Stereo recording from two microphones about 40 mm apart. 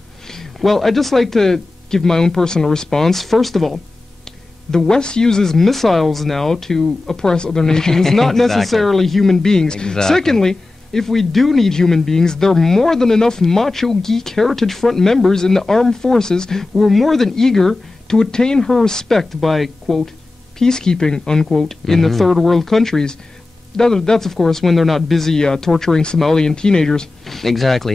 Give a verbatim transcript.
Well, I'd just like to give my own personal response. First of all, the West uses missiles now to oppress other nations, not exactly. necessarily human beings. Exactly. Secondly, if we do need human beings, there are more than enough Macho Geek Heritage Front members in the armed forces who are more than eager to attain her respect by, quote, peacekeeping, unquote, mm-hmm. in the third world countries. That, that's, of course, when they're not busy uh, torturing Somalian teenagers. Exactly.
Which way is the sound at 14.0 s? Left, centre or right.
Centre.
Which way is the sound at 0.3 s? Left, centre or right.
Centre.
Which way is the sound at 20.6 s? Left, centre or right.
Centre.